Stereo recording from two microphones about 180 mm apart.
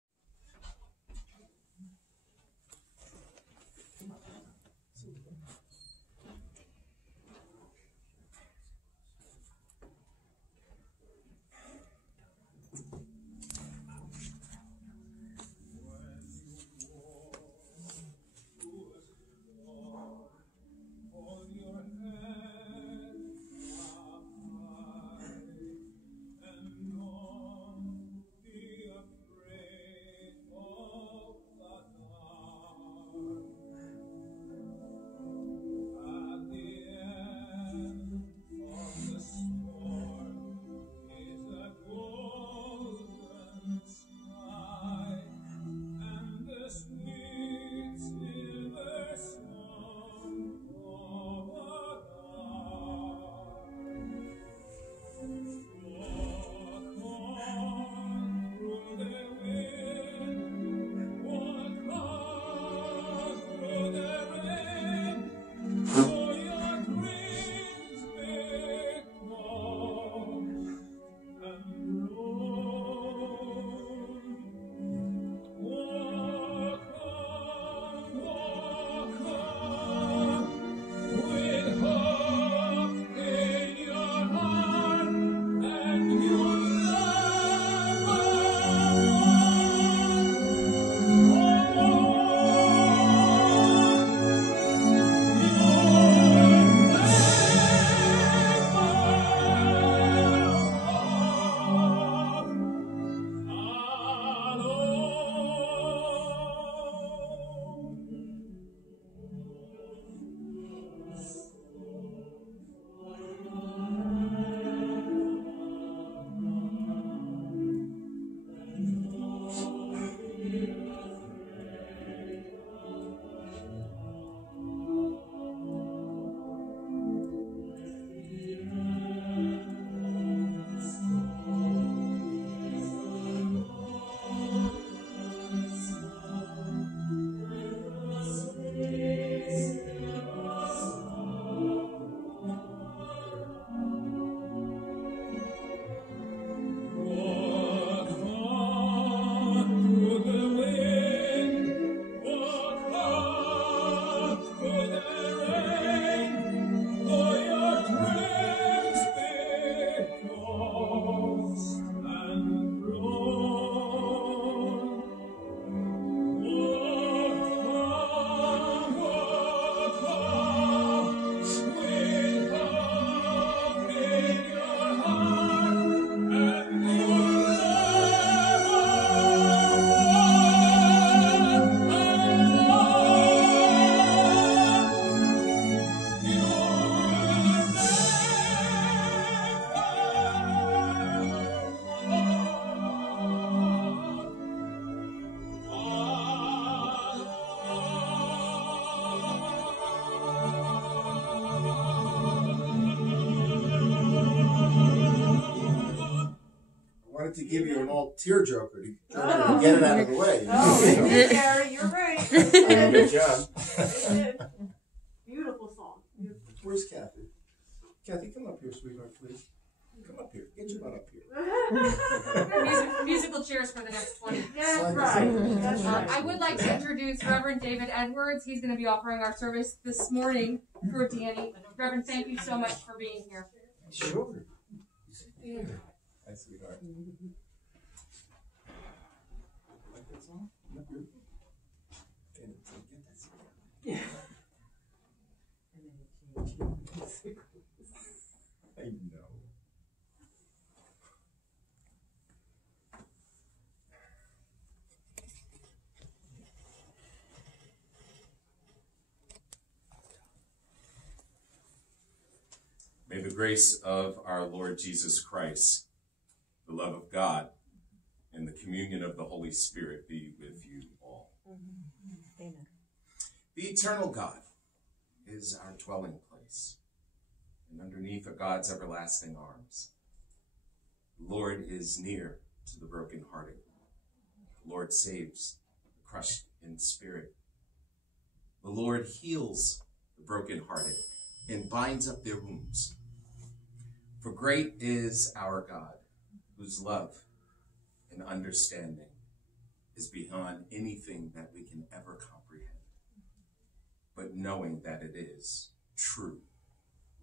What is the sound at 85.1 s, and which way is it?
Music, 40° left (ahead or behind).